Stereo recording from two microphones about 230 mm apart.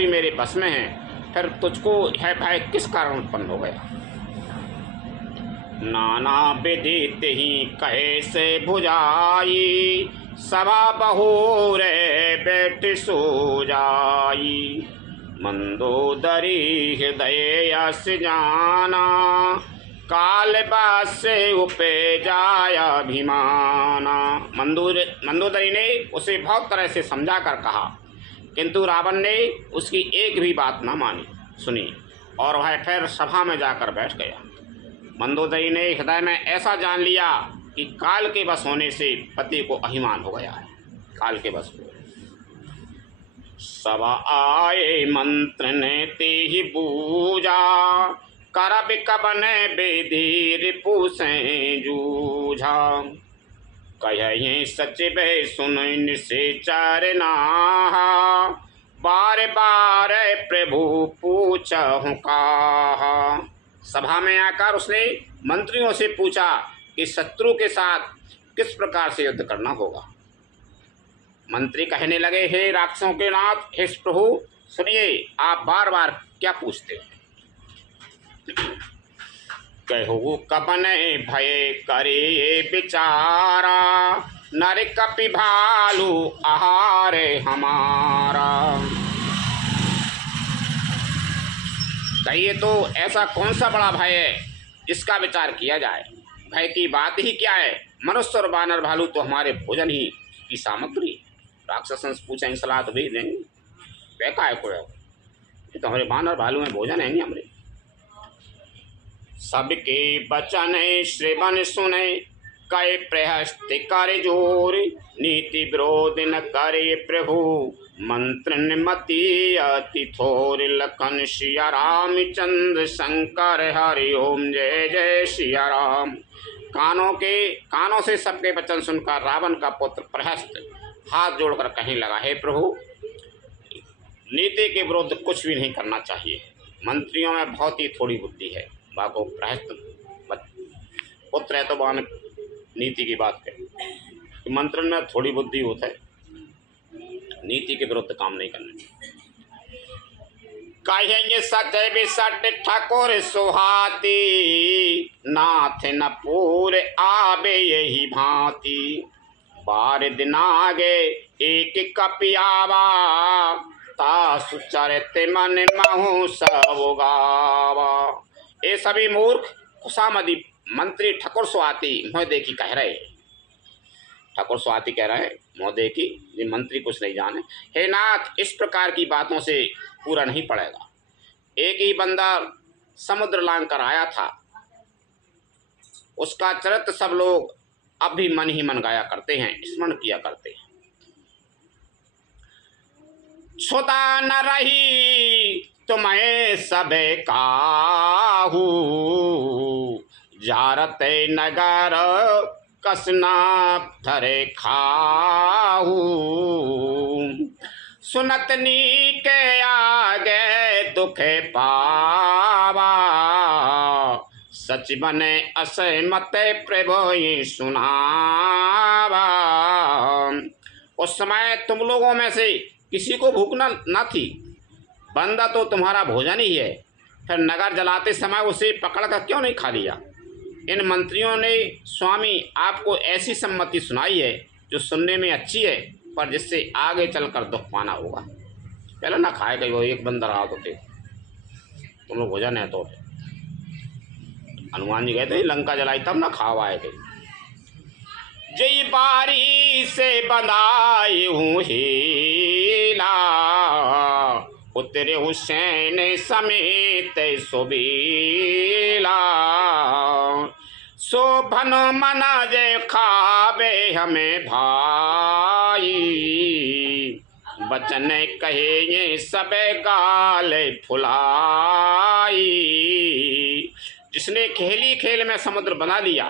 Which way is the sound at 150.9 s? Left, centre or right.
Right.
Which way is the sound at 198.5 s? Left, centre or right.
Right.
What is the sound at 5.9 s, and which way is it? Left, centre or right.
Mantra, right.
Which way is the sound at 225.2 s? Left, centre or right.
Right.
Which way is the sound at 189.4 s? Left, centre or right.
Centre.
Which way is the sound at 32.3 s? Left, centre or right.
Right.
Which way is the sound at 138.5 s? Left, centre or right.
Right.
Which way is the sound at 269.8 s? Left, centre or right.
Right.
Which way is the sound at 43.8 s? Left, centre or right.
Right.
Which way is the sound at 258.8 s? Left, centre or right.
Right.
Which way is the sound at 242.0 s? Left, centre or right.
Right.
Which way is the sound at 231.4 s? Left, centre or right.
Centre.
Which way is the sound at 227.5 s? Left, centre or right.
Right.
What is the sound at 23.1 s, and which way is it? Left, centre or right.
A man's voice, right.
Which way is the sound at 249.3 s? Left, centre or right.
Centre.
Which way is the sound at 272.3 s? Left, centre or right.
Centre.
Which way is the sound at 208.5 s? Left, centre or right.
Centre.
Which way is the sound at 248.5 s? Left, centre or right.
Right.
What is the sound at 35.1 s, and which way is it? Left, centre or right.
A man's voice, right.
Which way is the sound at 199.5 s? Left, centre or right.
Right.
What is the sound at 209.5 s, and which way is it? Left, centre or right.
Mantra, right.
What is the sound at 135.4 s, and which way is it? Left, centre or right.
A man's voice, right.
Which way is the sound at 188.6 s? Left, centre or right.
Right.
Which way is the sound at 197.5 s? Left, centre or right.
Right.